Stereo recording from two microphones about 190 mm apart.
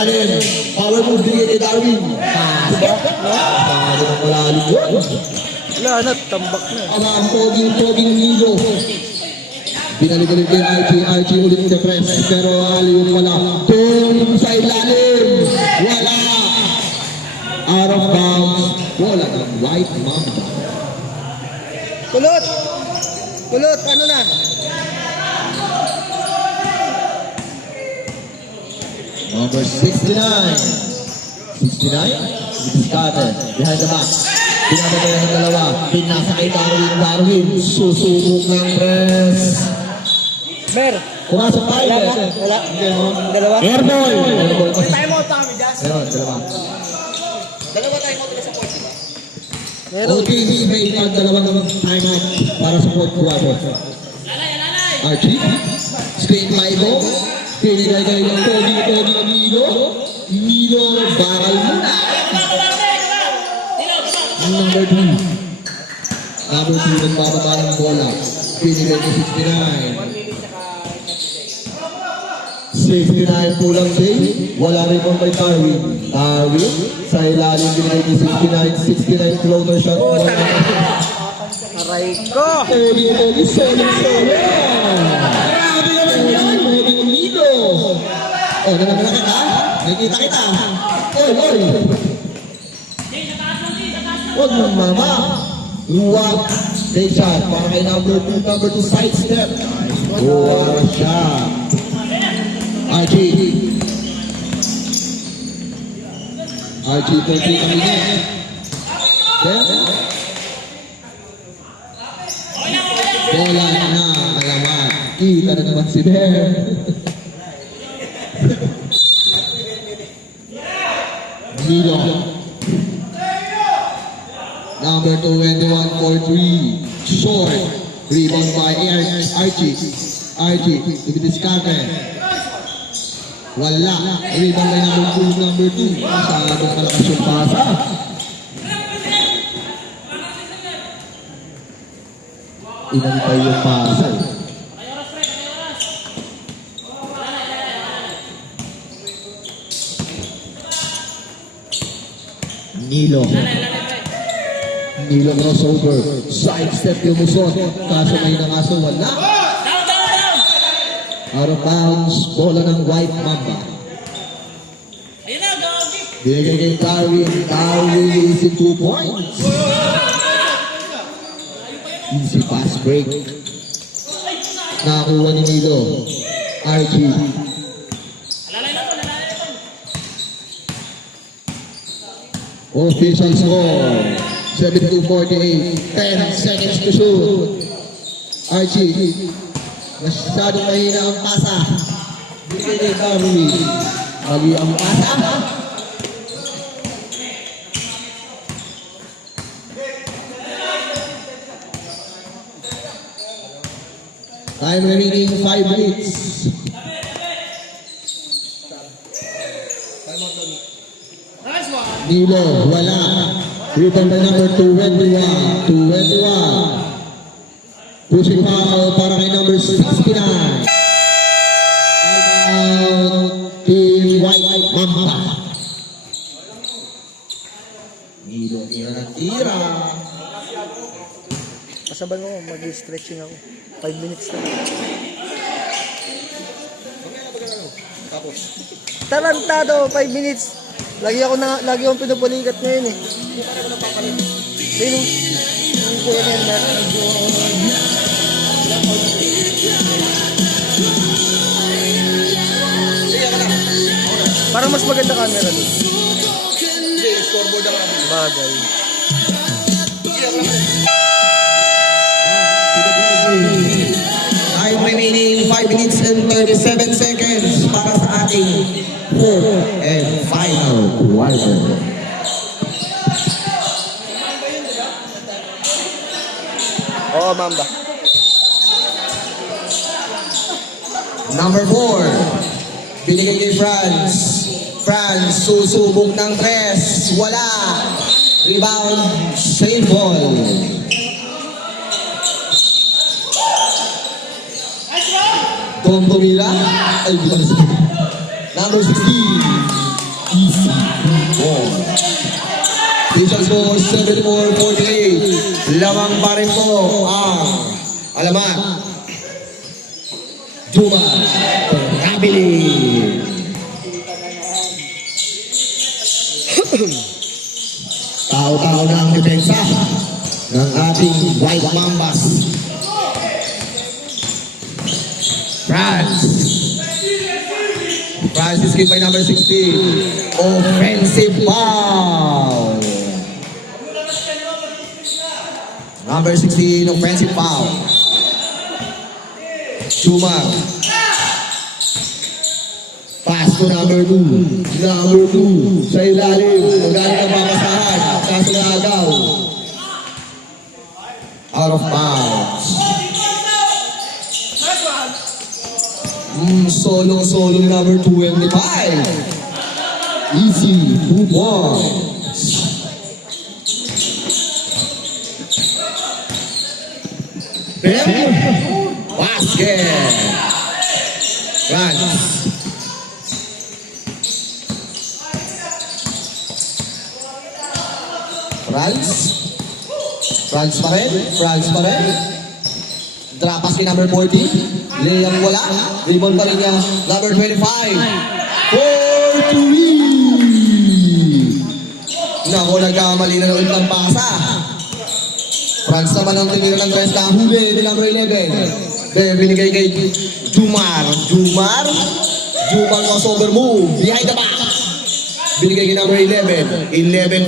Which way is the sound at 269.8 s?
55° left (ahead or behind).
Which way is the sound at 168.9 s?
15° left (ahead or behind).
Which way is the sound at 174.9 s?
60° left (ahead or behind).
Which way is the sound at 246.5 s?
50° left (ahead or behind).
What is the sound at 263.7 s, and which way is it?
Music, 50° left (ahead or behind).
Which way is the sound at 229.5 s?
60° left (ahead or behind).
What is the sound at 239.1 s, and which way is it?
Speech, 10° right (ahead or behind).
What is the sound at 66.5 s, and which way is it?
Speech, 65° left (ahead or behind).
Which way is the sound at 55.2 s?
60° left (ahead or behind).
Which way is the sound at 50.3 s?
60° left (ahead or behind).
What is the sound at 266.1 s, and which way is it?
A man's voice, 50° left (ahead or behind).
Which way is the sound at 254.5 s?
Centre (ahead or behind).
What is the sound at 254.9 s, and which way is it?
Speech, 10° left (ahead or behind).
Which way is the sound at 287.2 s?
20° left (ahead or behind).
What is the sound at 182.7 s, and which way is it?
Speech, 65° left (ahead or behind).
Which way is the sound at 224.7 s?
65° left (ahead or behind).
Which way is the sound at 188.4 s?
65° left (ahead or behind).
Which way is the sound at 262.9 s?
30° left (ahead or behind).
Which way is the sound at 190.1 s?
65° left (ahead or behind).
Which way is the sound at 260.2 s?
50° left (ahead or behind).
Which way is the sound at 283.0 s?
20° left (ahead or behind).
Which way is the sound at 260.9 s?
30° left (ahead or behind).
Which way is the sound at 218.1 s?
65° left (ahead or behind).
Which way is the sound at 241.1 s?
Centre (ahead or behind).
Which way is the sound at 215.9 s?
65° left (ahead or behind).